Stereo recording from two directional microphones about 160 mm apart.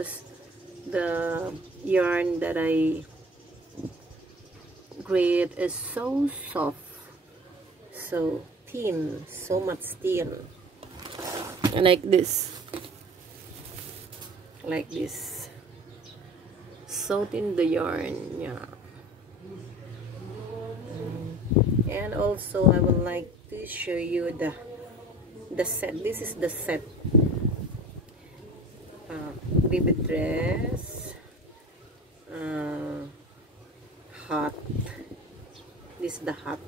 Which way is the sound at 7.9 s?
10° right (ahead or behind).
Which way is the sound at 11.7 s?
35° right (ahead or behind).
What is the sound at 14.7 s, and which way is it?
Speech, 5° right (ahead or behind).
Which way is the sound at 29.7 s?
10° right (ahead or behind).